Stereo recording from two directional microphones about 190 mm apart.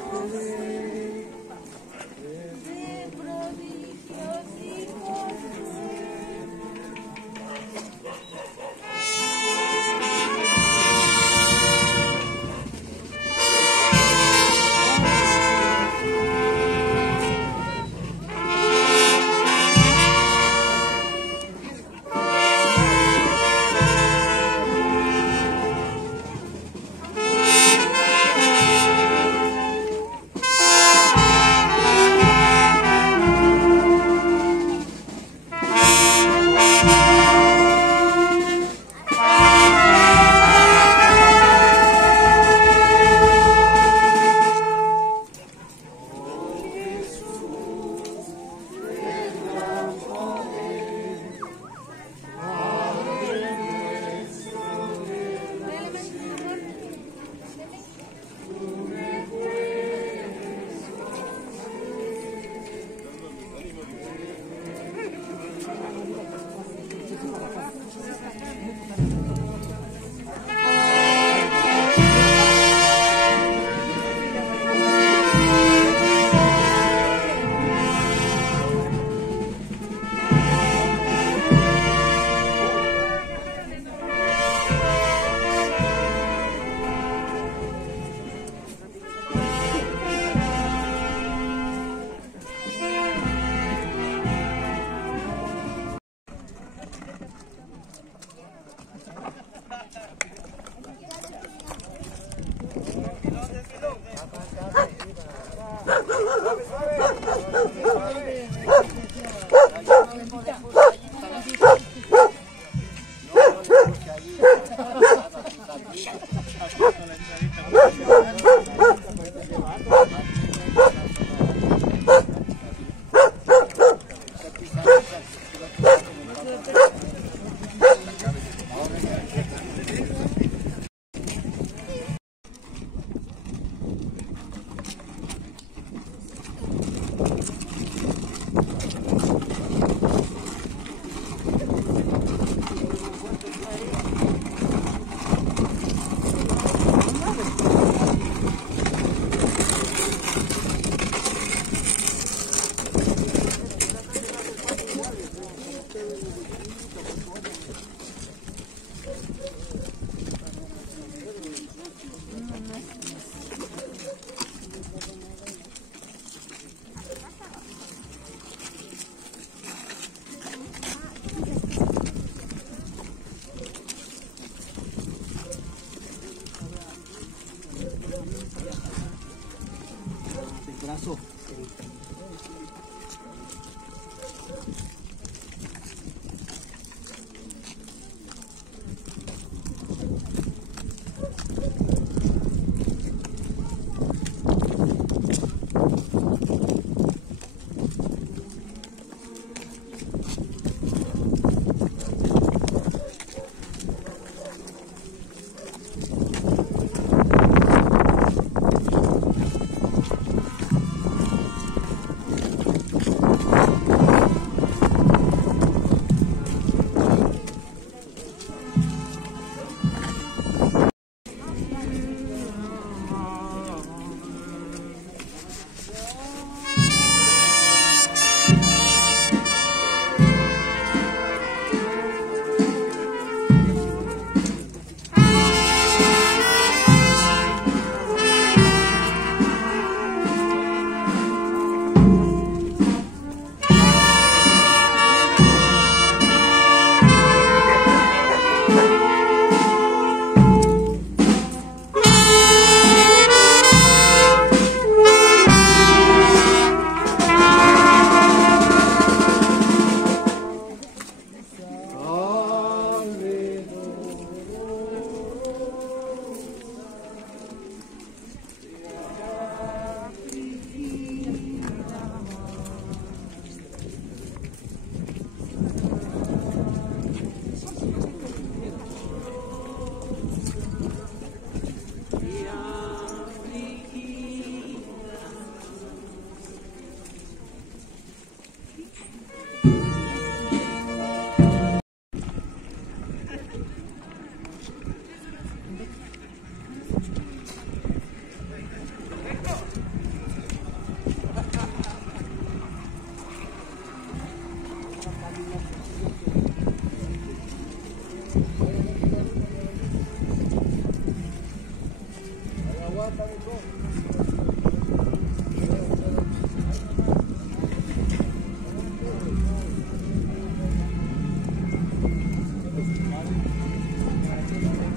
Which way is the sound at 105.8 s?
30° left (ahead or behind).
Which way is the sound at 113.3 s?
25° right (ahead or behind).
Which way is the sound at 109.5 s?
25° left (ahead or behind).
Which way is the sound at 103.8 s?
Centre (ahead or behind).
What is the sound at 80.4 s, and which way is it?
Music, 45° right (ahead or behind).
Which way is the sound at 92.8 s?
45° right (ahead or behind).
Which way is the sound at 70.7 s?
45° right (ahead or behind).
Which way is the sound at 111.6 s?
25° right (ahead or behind).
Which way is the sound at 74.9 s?
45° right (ahead or behind).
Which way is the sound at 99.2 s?
10° left (ahead or behind).